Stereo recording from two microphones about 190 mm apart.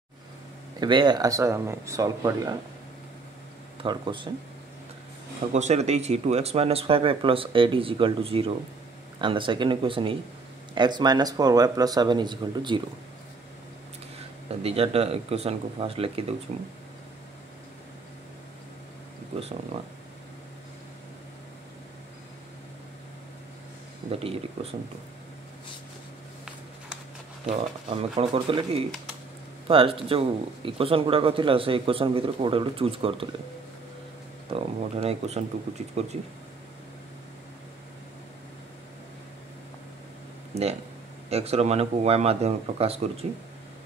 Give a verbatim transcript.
एबे आशा हमें सॉल्व करिया थर्ड क्वेश्चन थर्ड क्वेश्चन देछि to x minus five Y plus eight is equal to zero and the second equation is x minus four Y plus seven is equal to zero. तो दिजाटा equation को fast लिखि दउ छु equation one that is equation to. तो हम कोन करतले कि first जो equation गुडा कथिला से इक्वेशन भीतर कोडा गुडा चूज करतले. तो मोठा इक्वेशन टू को चूज करछि. देन x रो माने को y माध्यम प्रकाश करछि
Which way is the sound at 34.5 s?
30° right (ahead or behind).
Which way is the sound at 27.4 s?
35° right (ahead or behind).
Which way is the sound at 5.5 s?
35° right (ahead or behind).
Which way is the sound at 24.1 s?
30° right (ahead or behind).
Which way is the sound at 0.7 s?
25° right (ahead or behind).